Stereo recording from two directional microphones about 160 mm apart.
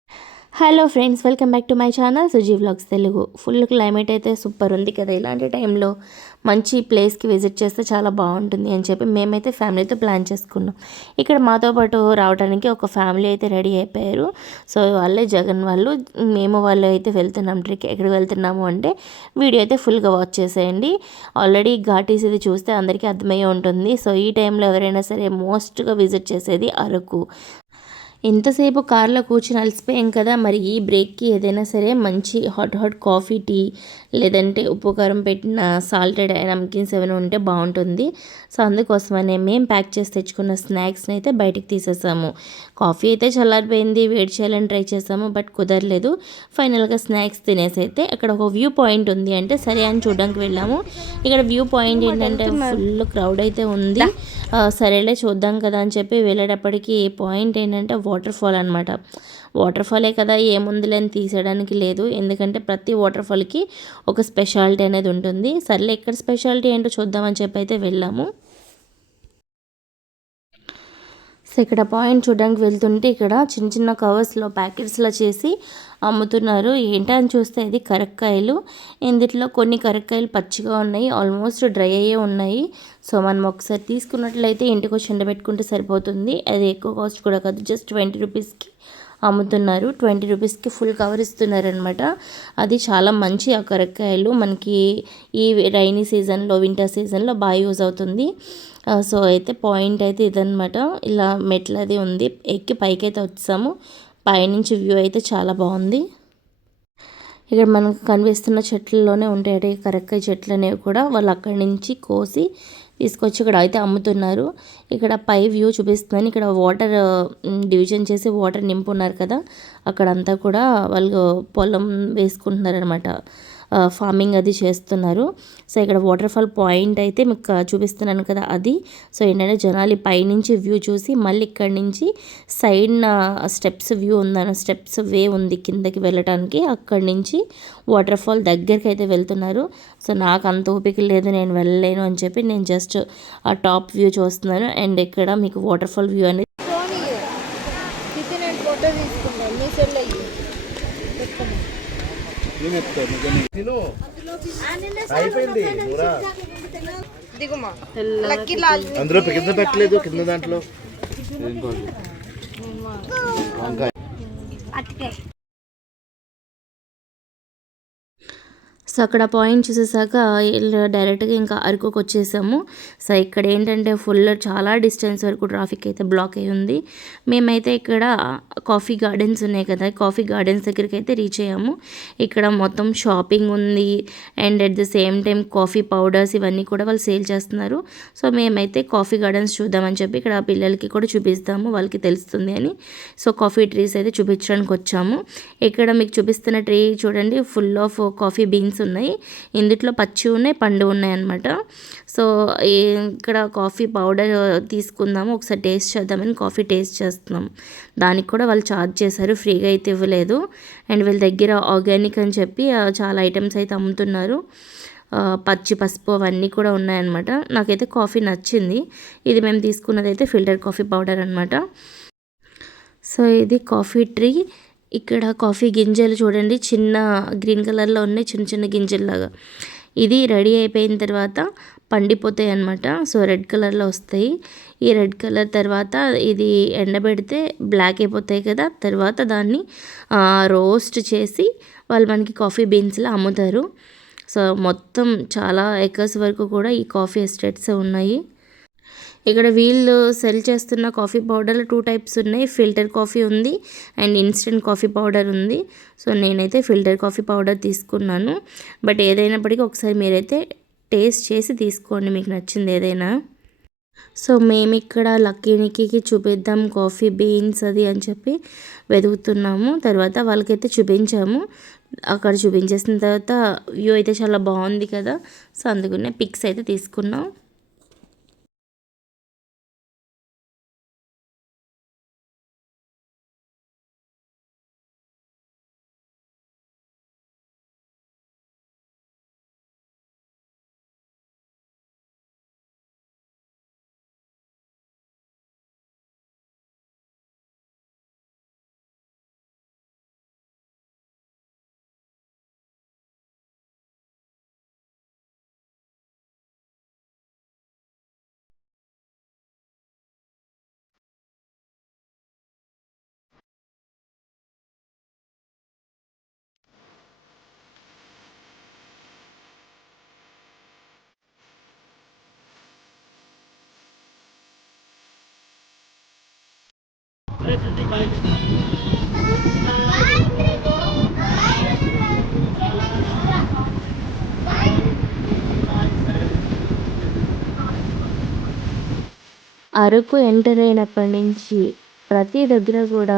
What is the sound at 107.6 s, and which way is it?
A woman's voice, 25° right (ahead or behind).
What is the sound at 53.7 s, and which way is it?
Speech, 15° right (ahead or behind).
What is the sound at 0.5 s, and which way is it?
Speech, 35° right (ahead or behind).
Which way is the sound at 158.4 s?
60° left (ahead or behind).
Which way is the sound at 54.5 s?
25° right (ahead or behind).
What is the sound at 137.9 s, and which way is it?
A woman's voice, 30° right (ahead or behind).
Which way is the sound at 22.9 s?
30° right (ahead or behind).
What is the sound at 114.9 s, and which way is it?
A woman's voice, 30° right (ahead or behind).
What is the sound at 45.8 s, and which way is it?
A woman's voice, 30° right (ahead or behind).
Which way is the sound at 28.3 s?
25° right (ahead or behind).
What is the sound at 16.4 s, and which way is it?
Speech, 30° right (ahead or behind).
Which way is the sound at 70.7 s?
35° right (ahead or behind).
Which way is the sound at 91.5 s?
25° right (ahead or behind).